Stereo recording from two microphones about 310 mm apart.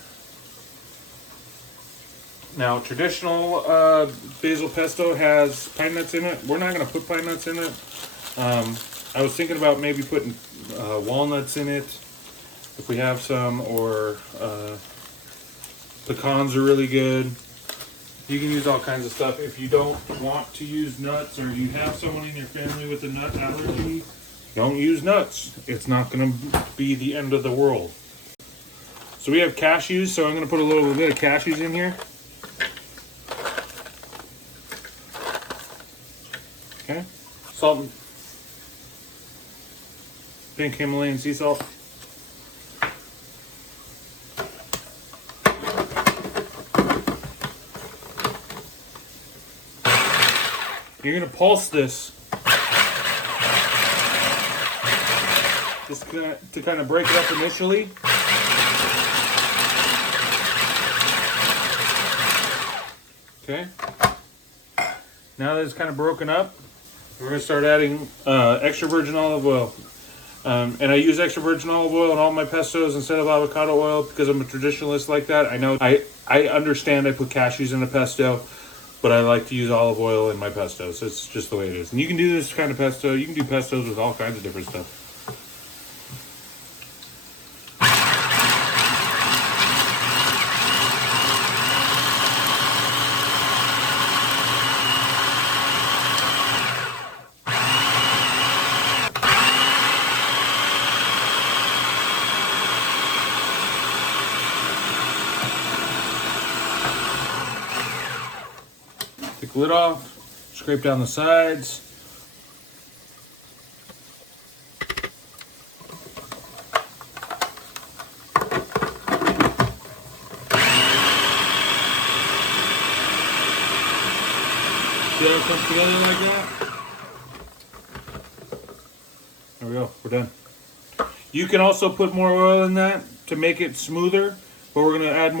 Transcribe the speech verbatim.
Now, traditional uh, basil pesto has pine nuts in it. We're not going to put pine nuts in it. Um, I was thinking about maybe putting uh, walnuts in it if we have some, or uh, pecans are really good. You can use all kinds of stuff. If you don't want to use nuts, or you have someone in your family with a nut allergy, don't use nuts. It's not going to be the end of the world. So we have cashews, so I'm going to put a little bit of cashews in here. Okay. Salt and pink Himalayan sea salt. You're going to pulse this just to kind of break it up initially. Okay. Now that it's kind of broken up, we're going to start adding uh, extra virgin olive oil. Um, and I use extra virgin olive oil in all my pestos instead of avocado oil because I'm a traditionalist like that. I know I, I understand I put cashews in a pesto, but I like to use olive oil in my pestos. It's just the way it is. And you can do this kind of pesto. You can do pestos with all kinds of different stuff. Take the lid off, scrape down the sides. See how it comes together like that? There we go, we're done. You can also put more oil in that to make it smoother, but we're going to add more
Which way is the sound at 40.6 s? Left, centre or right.
Centre.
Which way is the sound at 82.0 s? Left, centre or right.
Centre.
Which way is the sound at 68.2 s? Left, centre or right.
Centre.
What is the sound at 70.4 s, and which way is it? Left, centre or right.
Speech, centre.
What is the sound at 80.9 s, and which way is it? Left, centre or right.
Speech, left.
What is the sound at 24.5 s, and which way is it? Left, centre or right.
Speech, centre.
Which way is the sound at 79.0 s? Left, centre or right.
Centre.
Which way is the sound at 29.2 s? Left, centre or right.
Centre.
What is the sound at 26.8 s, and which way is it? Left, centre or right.
Speech, centre.